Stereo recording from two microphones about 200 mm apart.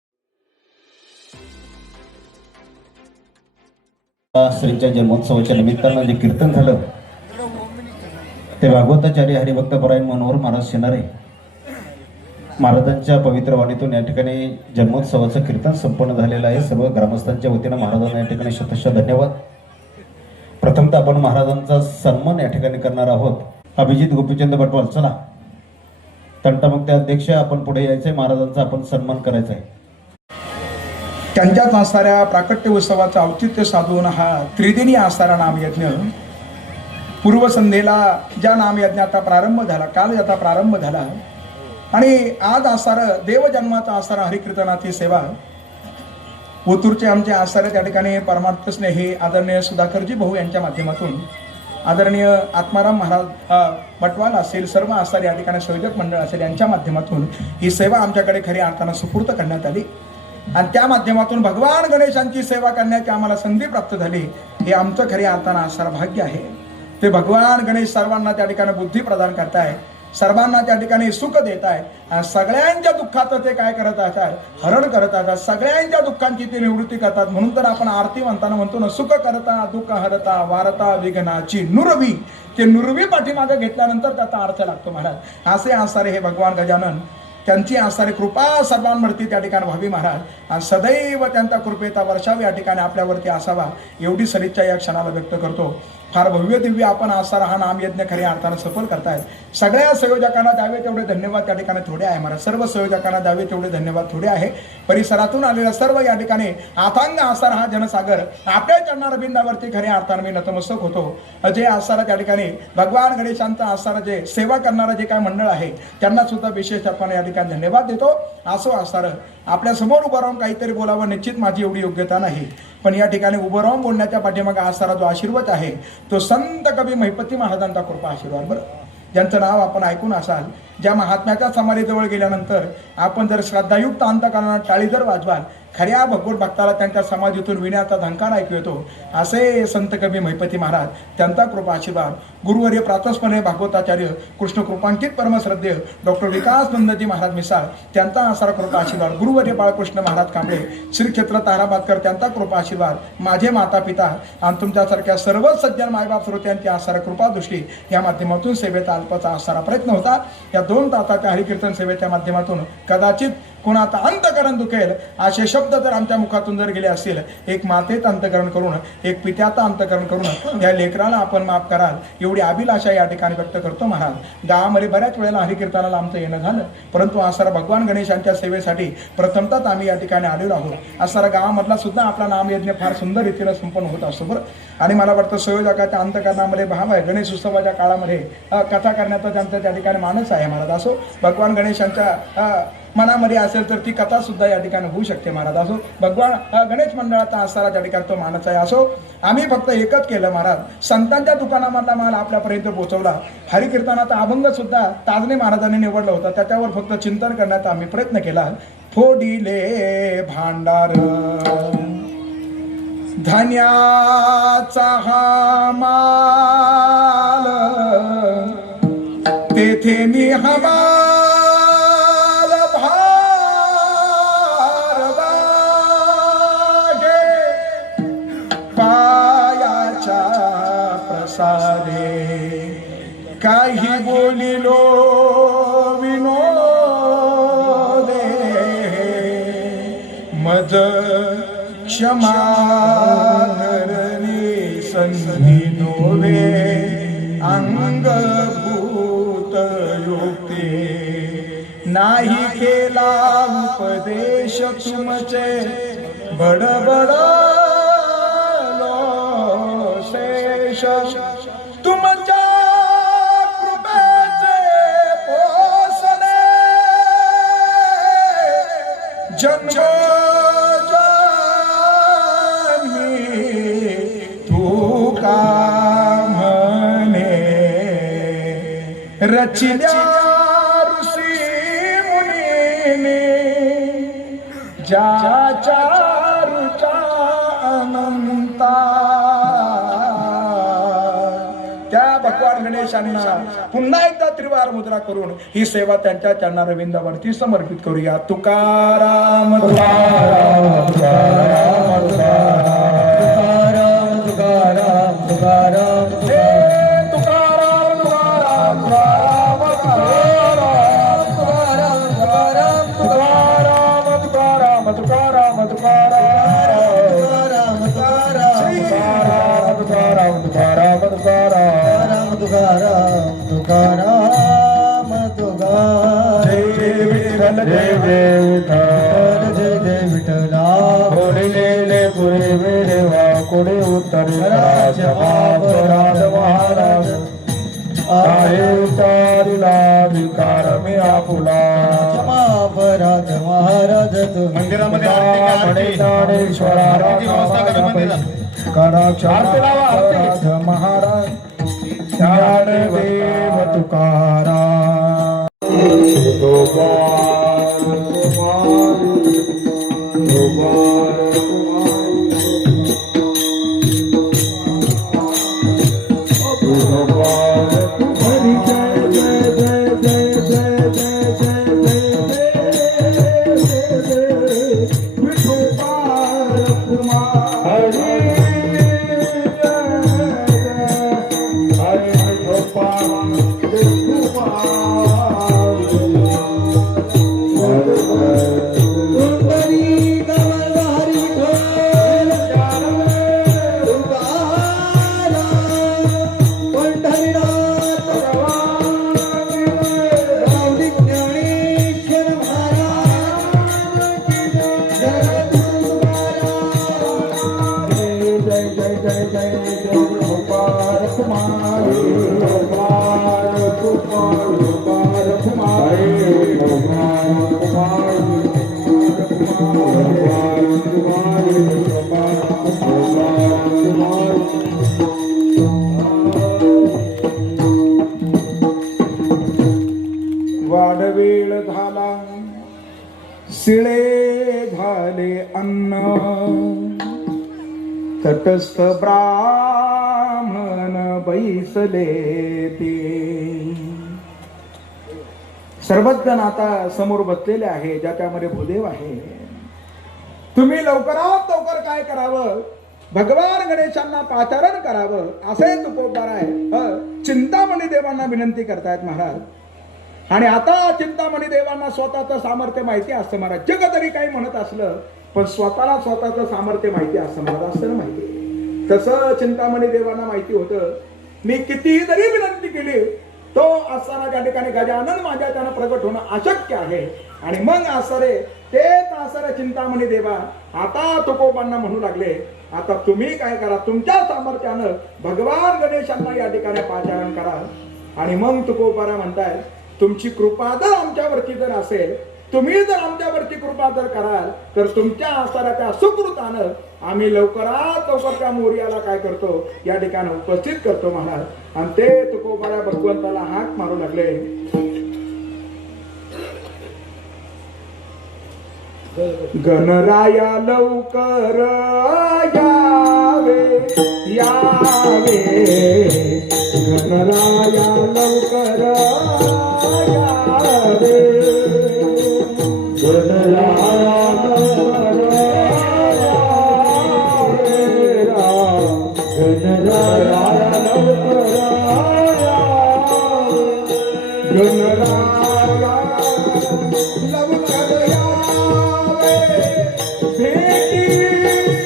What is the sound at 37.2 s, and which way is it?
Speech, 35° right (ahead or behind).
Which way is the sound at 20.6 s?
30° right (ahead or behind).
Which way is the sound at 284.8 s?
35° right (ahead or behind).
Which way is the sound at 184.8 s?
35° right (ahead or behind).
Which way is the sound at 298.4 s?
35° right (ahead or behind).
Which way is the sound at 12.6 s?
35° right (ahead or behind).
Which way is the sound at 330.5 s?
35° right (ahead or behind).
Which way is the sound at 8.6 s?
30° right (ahead or behind).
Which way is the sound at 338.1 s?
35° right (ahead or behind).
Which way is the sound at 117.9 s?
35° right (ahead or behind).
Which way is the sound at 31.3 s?
35° right (ahead or behind).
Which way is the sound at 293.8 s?
35° right (ahead or behind).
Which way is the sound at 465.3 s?
45° right (ahead or behind).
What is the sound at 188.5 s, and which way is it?
Speech, 35° right (ahead or behind).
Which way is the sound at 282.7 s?
35° right (ahead or behind).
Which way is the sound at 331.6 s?
35° right (ahead or behind).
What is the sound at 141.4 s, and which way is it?
Speech, 30° right (ahead or behind).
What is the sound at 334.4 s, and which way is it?
Music, 35° right (ahead or behind).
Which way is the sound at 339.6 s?
35° right (ahead or behind).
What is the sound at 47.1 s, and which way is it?
A man's voice, 35° right (ahead or behind).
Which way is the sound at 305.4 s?
30° right (ahead or behind).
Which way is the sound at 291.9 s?
35° right (ahead or behind).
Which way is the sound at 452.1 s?
40° right (ahead or behind).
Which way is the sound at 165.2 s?
35° right (ahead or behind).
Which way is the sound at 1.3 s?
Centre (ahead or behind).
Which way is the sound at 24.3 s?
30° right (ahead or behind).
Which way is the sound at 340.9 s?
35° right (ahead or behind).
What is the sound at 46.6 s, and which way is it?
Speech, 35° right (ahead or behind).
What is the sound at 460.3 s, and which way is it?
A woman's voice, 55° right (ahead or behind).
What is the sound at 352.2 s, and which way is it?
Music, 35° right (ahead or behind).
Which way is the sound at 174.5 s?
35° right (ahead or behind).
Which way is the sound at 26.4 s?
30° right (ahead or behind).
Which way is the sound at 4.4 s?
30° right (ahead or behind).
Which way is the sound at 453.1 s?
55° right (ahead or behind).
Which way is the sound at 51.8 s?
35° right (ahead or behind).